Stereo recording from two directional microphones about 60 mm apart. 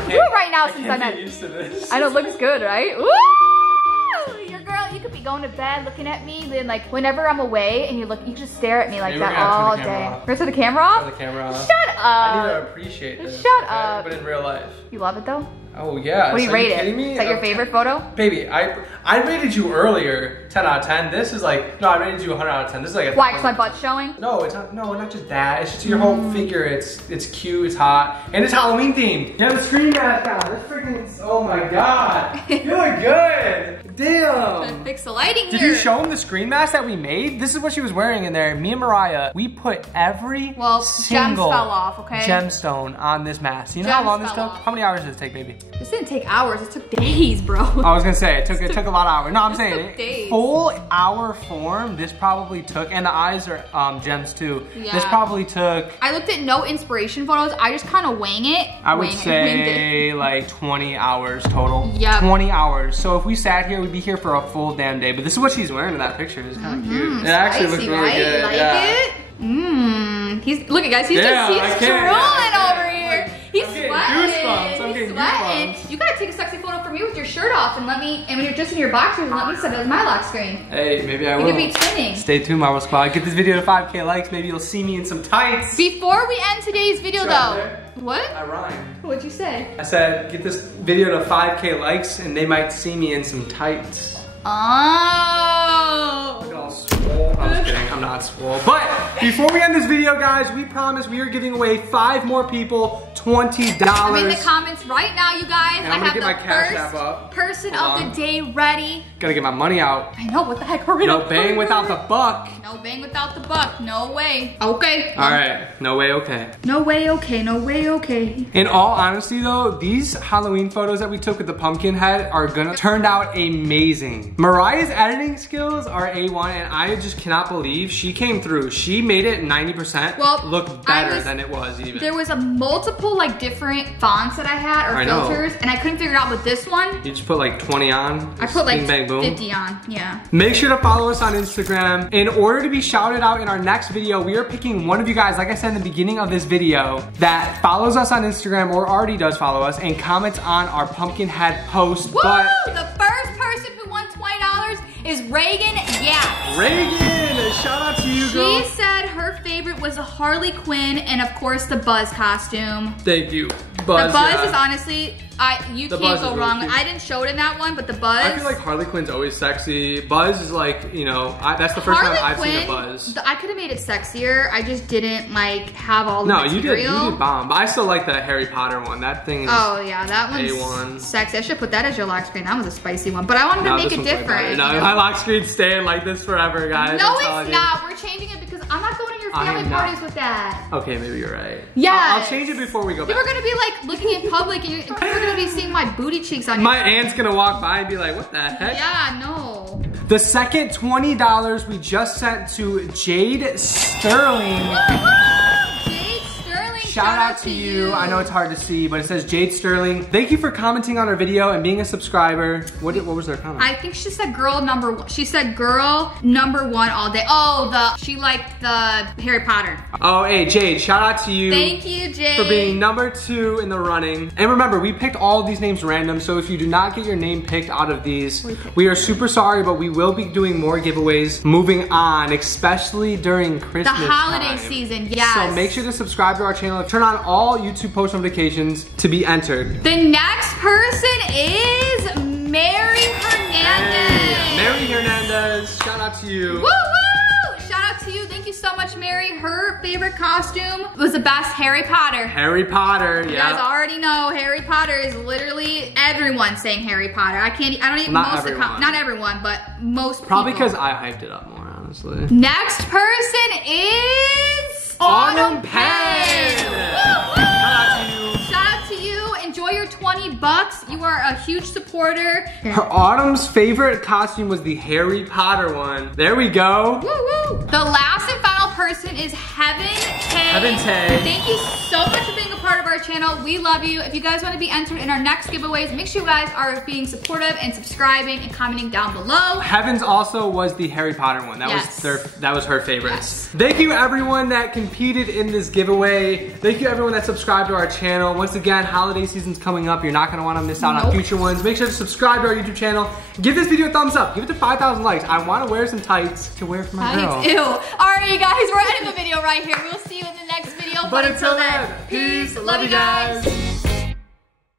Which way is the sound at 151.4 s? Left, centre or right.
Centre.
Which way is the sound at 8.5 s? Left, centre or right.
Right.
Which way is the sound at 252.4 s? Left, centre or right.
Right.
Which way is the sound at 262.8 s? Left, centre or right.
Left.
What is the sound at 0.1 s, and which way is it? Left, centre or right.
A woman's voice, left.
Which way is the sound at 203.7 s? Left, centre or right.
Centre.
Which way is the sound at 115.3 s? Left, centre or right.
Right.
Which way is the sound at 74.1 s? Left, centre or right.
Right.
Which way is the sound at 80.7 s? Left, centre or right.
Right.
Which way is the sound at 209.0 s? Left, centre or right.
Right.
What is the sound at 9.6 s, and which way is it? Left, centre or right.
A woman's voice, left.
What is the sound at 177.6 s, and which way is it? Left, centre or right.
Speech, right.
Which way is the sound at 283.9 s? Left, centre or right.
Left.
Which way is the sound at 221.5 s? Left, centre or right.
Centre.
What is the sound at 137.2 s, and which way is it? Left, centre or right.
Speech, right.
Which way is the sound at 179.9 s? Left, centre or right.
Left.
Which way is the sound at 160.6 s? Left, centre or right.
Centre.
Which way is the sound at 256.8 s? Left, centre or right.
Left.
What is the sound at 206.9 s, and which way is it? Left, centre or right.
Speech, right.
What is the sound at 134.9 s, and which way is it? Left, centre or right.
Speech, right.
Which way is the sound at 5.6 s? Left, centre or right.
Right.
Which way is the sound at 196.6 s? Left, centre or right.
Right.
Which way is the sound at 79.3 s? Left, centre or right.
Left.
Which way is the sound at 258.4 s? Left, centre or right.
Centre.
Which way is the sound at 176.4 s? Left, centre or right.
Right.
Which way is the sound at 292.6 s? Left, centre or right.
Right.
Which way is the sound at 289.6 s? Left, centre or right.
Right.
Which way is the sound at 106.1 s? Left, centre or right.
Right.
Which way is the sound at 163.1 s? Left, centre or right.
Right.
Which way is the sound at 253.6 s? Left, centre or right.
Left.